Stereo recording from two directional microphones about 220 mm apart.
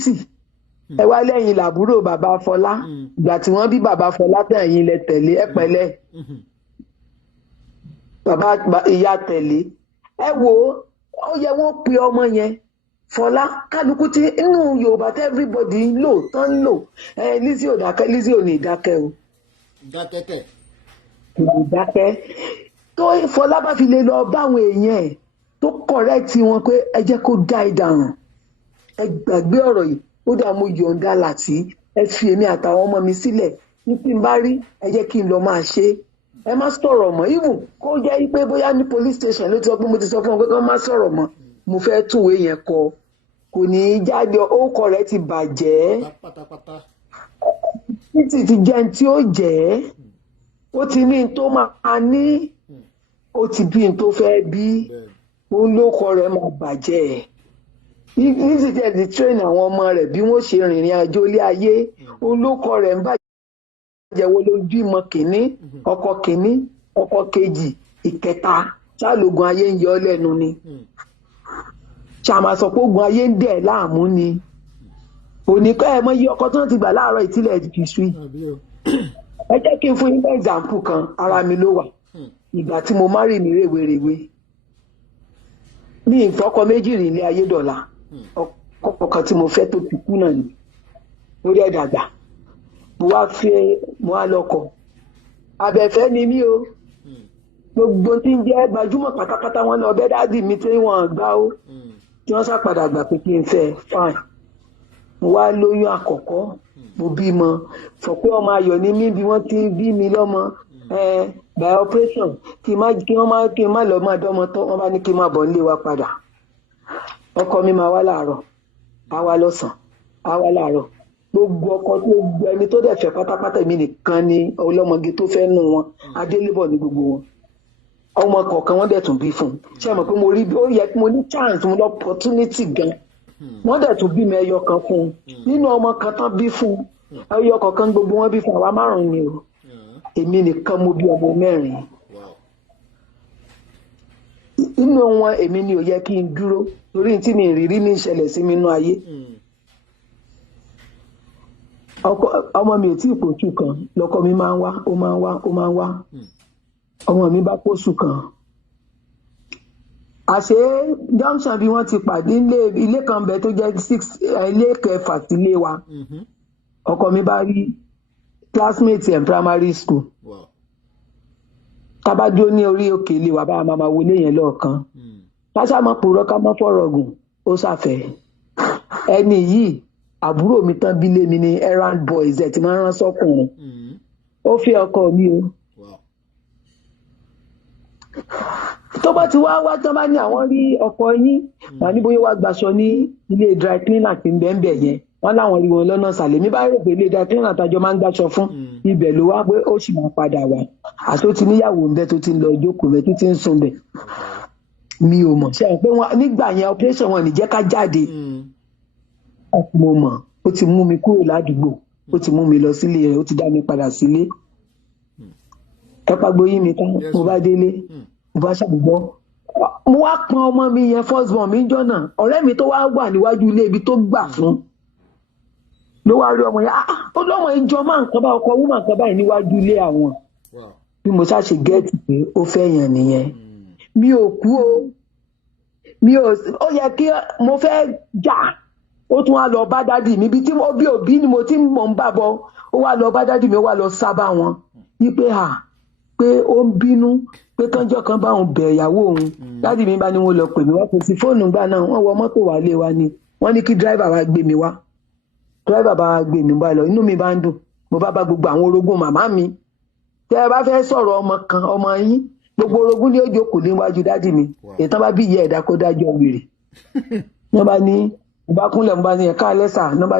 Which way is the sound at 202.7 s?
15° left (ahead or behind).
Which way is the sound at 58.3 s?
15° left (ahead or behind).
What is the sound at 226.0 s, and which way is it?
Speech, 15° left (ahead or behind).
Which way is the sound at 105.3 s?
15° left (ahead or behind).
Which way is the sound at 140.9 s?
15° left (ahead or behind).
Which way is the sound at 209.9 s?
15° left (ahead or behind).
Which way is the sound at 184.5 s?
15° left (ahead or behind).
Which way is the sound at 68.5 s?
15° left (ahead or behind).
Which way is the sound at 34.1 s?
15° left (ahead or behind).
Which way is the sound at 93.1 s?
15° left (ahead or behind).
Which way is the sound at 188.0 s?
15° left (ahead or behind).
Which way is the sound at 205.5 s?
15° left (ahead or behind).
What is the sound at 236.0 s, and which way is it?
Speech, 15° left (ahead or behind).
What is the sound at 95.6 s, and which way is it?
Speech, 15° left (ahead or behind).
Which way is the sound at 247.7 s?
15° left (ahead or behind).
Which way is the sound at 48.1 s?
15° left (ahead or behind).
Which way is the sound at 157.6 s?
15° left (ahead or behind).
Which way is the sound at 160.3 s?
15° left (ahead or behind).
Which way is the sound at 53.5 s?
15° left (ahead or behind).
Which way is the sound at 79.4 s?
15° left (ahead or behind).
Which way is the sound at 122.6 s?
15° left (ahead or behind).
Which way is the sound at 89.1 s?
15° left (ahead or behind).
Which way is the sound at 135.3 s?
15° left (ahead or behind).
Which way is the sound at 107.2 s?
15° left (ahead or behind).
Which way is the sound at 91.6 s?
15° left (ahead or behind).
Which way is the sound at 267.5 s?
15° left (ahead or behind).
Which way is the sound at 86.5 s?
15° left (ahead or behind).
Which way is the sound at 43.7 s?
15° left (ahead or behind).